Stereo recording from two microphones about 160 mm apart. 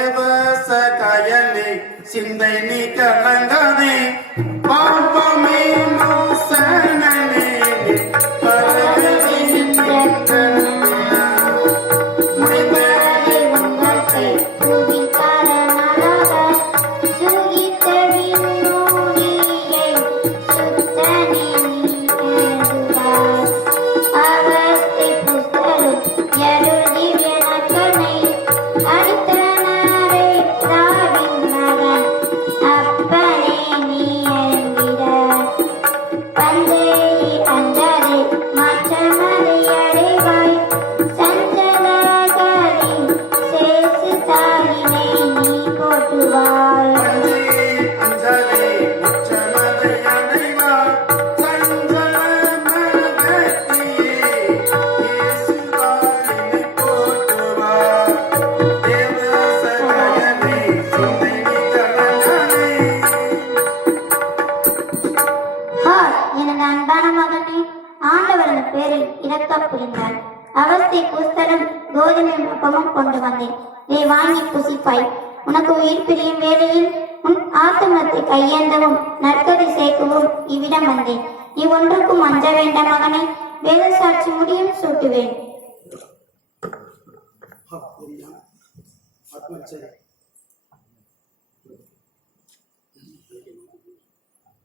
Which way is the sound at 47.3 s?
15° right (ahead or behind).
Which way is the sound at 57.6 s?
15° right (ahead or behind).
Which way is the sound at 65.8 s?
20° right (ahead or behind).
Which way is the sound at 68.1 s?
20° right (ahead or behind).